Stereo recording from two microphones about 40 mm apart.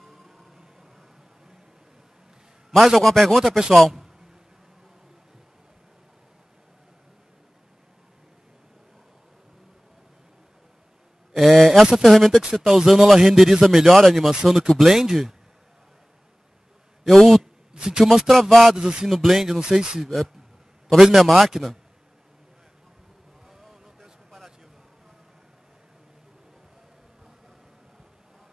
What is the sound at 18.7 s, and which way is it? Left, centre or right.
Speech, centre.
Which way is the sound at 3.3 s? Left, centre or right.
Centre.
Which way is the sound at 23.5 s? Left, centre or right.
Centre.